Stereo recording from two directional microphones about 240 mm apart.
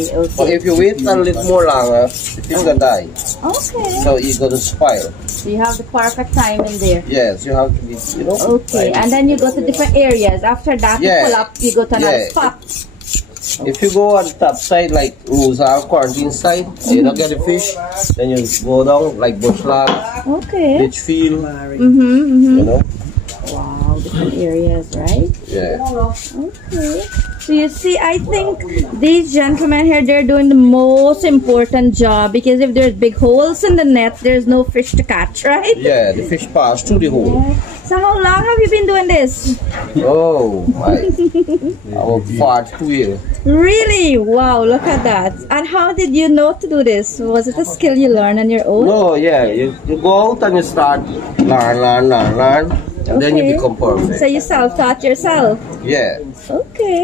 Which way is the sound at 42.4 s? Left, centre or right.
Centre.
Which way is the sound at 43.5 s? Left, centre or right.
Right.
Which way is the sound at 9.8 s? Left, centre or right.
Right.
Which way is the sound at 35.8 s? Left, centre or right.
Left.